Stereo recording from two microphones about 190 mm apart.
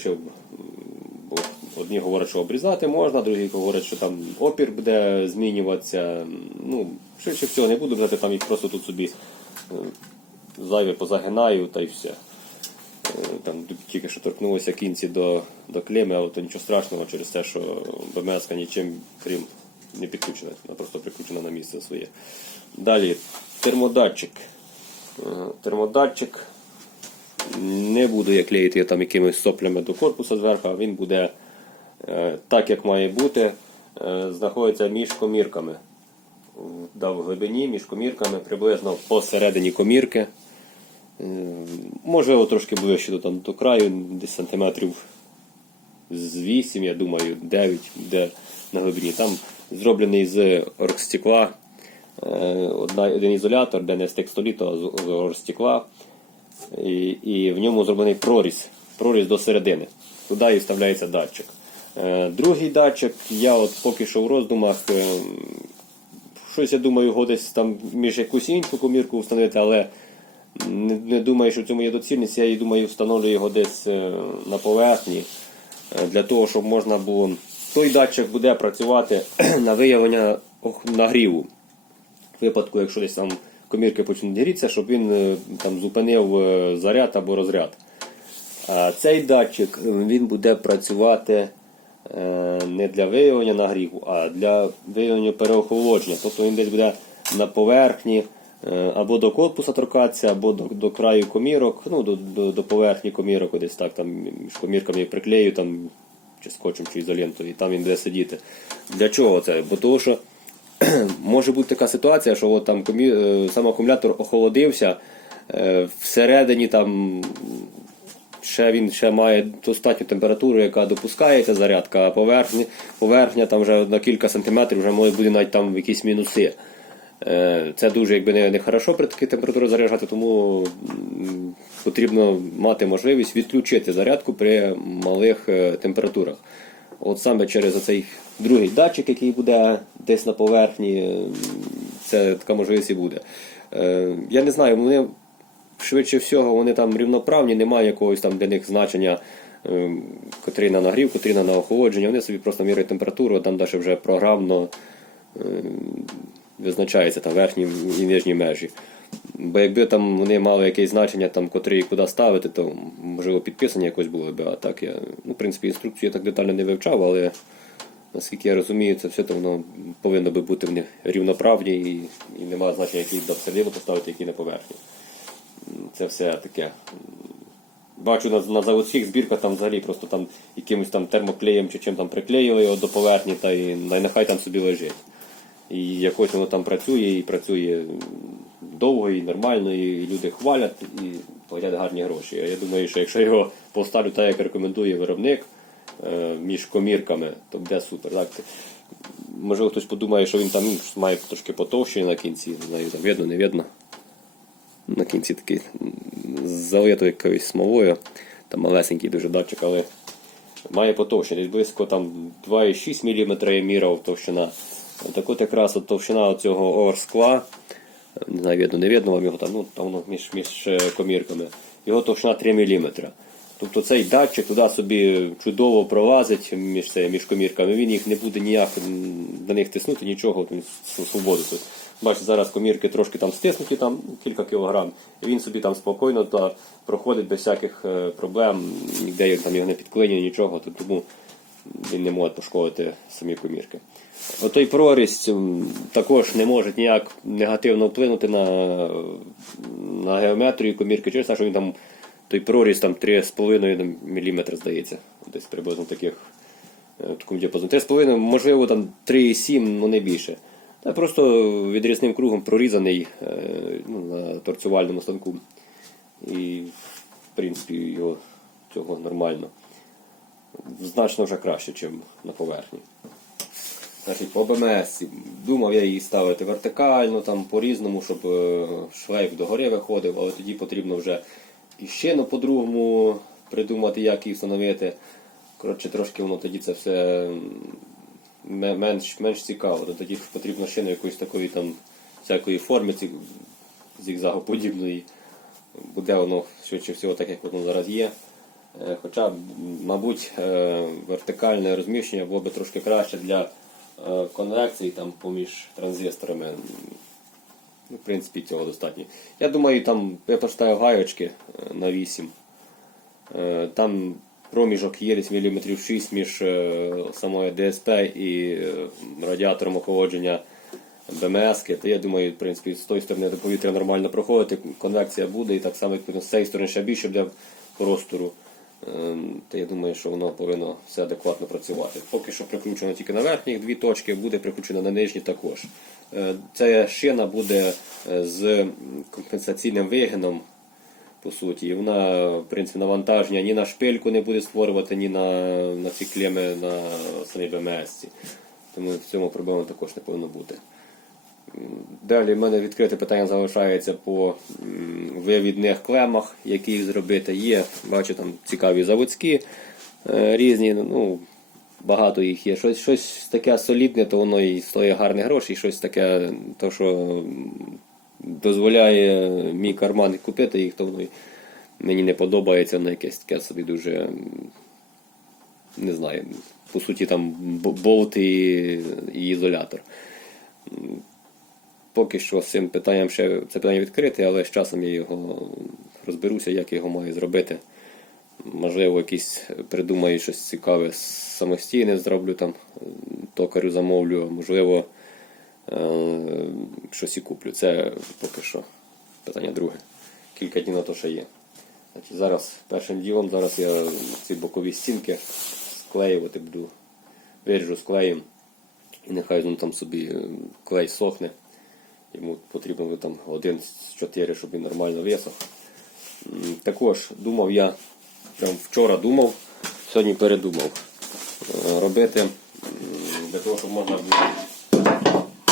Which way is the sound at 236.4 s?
25° left (ahead or behind).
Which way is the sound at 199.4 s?
35° left (ahead or behind).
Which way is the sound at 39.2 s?
35° left (ahead or behind).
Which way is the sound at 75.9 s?
55° left (ahead or behind).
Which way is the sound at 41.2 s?
45° left (ahead or behind).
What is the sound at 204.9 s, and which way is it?
Speech, 55° left (ahead or behind).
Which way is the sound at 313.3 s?
55° left (ahead or behind).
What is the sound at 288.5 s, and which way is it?
Speech, 50° left (ahead or behind).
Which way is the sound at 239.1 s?
50° left (ahead or behind).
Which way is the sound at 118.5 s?
55° left (ahead or behind).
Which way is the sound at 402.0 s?
45° left (ahead or behind).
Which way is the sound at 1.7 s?
45° left (ahead or behind).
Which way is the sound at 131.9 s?
55° left (ahead or behind).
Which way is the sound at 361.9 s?
55° left (ahead or behind).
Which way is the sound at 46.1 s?
45° left (ahead or behind).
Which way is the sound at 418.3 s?
55° left (ahead or behind).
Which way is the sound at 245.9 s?
45° left (ahead or behind).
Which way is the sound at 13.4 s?
45° left (ahead or behind).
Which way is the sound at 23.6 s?
40° left (ahead or behind).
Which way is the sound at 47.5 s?
50° left (ahead or behind).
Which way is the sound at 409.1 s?
50° left (ahead or behind).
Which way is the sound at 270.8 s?
40° left (ahead or behind).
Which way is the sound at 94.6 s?
40° left (ahead or behind).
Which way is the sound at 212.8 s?
35° left (ahead or behind).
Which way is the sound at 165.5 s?
60° left (ahead or behind).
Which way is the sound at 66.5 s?
45° left (ahead or behind).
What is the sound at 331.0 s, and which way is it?
Speech, 50° left (ahead or behind).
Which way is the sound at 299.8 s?
50° left (ahead or behind).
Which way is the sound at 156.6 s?
55° left (ahead or behind).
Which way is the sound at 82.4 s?
45° left (ahead or behind).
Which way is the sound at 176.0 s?
40° left (ahead or behind).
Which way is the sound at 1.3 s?
45° left (ahead or behind).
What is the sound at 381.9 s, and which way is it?
Speech, 55° left (ahead or behind).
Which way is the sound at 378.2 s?
50° left (ahead or behind).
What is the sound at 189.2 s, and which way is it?
Speech, 40° left (ahead or behind).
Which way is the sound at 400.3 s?
50° left (ahead or behind).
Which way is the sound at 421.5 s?
40° left (ahead or behind).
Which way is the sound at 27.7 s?
45° left (ahead or behind).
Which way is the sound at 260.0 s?
40° left (ahead or behind).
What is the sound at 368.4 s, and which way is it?
A man's voice, 45° left (ahead or behind).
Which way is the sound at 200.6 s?
40° left (ahead or behind).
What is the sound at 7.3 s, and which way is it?
Speech, 45° left (ahead or behind).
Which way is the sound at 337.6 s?
55° left (ahead or behind).